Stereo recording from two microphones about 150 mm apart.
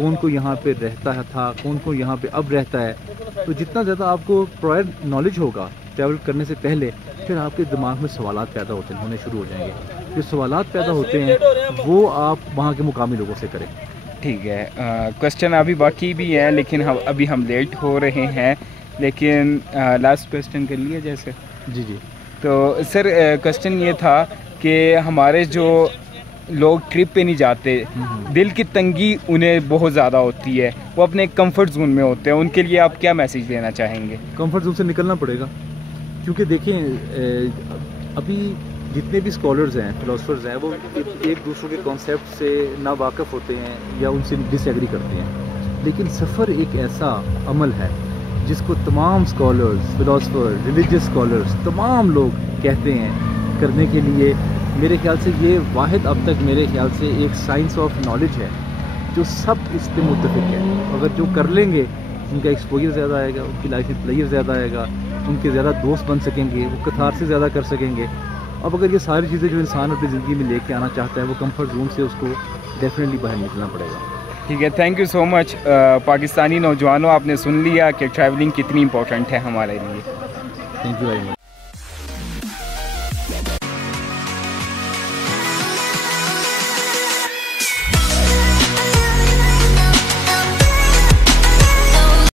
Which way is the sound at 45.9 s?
25° right (ahead or behind).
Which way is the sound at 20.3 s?
5° right (ahead or behind).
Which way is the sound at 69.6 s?
25° right (ahead or behind).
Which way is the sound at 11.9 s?
25° right (ahead or behind).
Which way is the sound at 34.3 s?
25° right (ahead or behind).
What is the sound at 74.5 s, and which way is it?
Speech, centre (ahead or behind).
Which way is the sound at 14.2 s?
10° left (ahead or behind).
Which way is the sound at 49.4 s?
25° right (ahead or behind).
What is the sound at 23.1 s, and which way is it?
Speech, 5° left (ahead or behind).